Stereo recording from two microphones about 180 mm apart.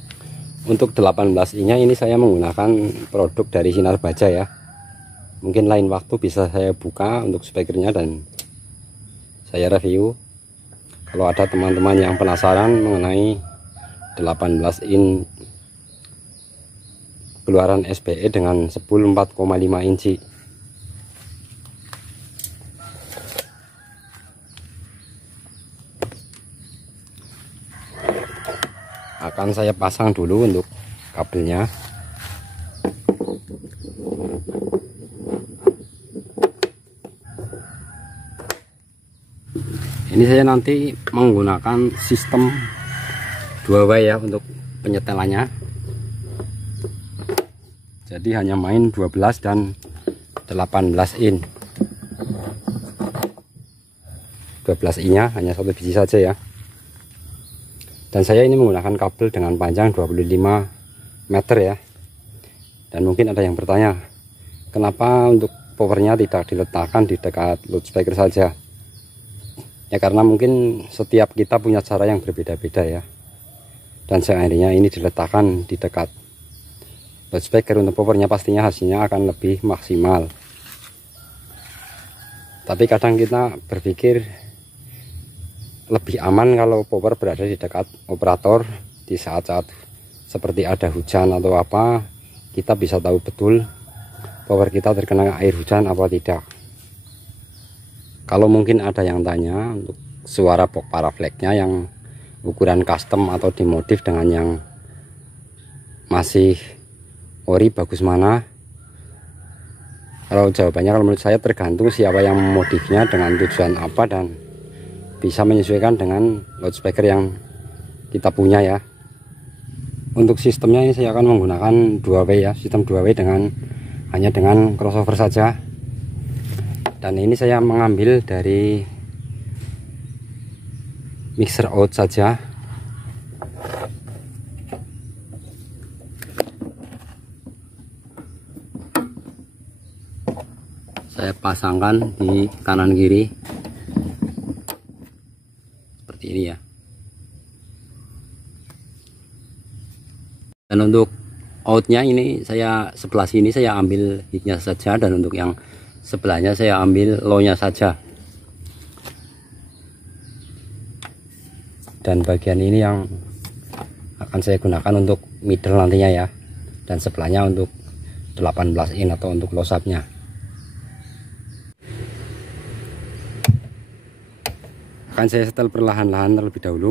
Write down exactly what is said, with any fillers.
Untuk delapan belas I nya ini saya menggunakan produk dari Sinar Baja ya. Mungkin lain waktu bisa saya buka untuk speakernya dan saya review. Kalau ada teman-teman yang penasaran mengenai delapan belas in keluaran S P E dengan spool empat koma lima inci. Akan saya pasang dulu untuk kabelnya. Ini saya nanti menggunakan sistem dua way ya untuk penyetelannya. Jadi hanya main dua belas dan delapan belas in. dua belas I nya hanya satu biji saja ya. Dan saya ini menggunakan kabel dengan panjang dua puluh lima meter ya. Dan mungkin ada yang bertanya, kenapa untuk powernya tidak diletakkan di dekat loudspeaker saja? Ya karena mungkin setiap kita punya cara yang berbeda-beda ya. Dan seandainya ini diletakkan di dekat loudspeaker, untuk powernya pastinya hasilnya akan lebih maksimal. Tapi kadang kita berpikir lebih aman kalau power berada di dekat operator. Di saat-saat seperti ada hujan atau apa, kita bisa tahu betul power kita terkena air hujan apa tidak. Kalau mungkin ada yang tanya untuk suara box parafleknya yang ukuran custom atau dimodif dengan yang masih ori, bagus mana? Kalau jawabannya, kalau menurut saya tergantung siapa yang memodifnya, dengan tujuan apa, dan bisa menyesuaikan dengan loudspeaker yang kita punya ya. Untuk sistemnya ini saya akan menggunakan dua way ya, sistem dua way dengan hanya dengan crossover saja. Dan ini saya mengambil dari mixer out saja. Saya pasangkan di kanan kiri seperti ini ya. Dan untuk outnya ini saya sebelah sini saya ambil hitnya saja, dan untuk yang sebelahnya saya ambil low-nya saja. Dan bagian ini yang akan saya gunakan untuk middle nantinya ya, dan sebelahnya untuk delapan belas in atau untuk low sub-nya. Akan saya setel perlahan-lahan terlebih dahulu.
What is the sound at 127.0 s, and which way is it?
Speech, centre (ahead or behind).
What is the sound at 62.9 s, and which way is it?
Speech, centre (ahead or behind).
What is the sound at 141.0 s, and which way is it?
Speech, 5° right (ahead or behind).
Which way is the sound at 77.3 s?
5° right (ahead or behind).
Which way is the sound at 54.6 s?
Centre (ahead or behind).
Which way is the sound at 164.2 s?
5° right (ahead or behind).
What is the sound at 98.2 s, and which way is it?
A man's voice, centre (ahead or behind).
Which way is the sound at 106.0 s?
5° right (ahead or behind).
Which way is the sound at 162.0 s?
5° right (ahead or behind).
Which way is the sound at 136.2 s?
5° right (ahead or behind).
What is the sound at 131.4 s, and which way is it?
Speech, centre (ahead or behind).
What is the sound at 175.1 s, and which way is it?
A man's voice, 55° right (ahead or behind).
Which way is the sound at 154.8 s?
Centre (ahead or behind).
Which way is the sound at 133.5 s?
20° right (ahead or behind).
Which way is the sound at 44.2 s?
Centre (ahead or behind).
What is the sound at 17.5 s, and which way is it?
A man's voice, centre (ahead or behind).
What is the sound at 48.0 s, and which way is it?
Speech, centre (ahead or behind).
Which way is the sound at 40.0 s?
5° right (ahead or behind).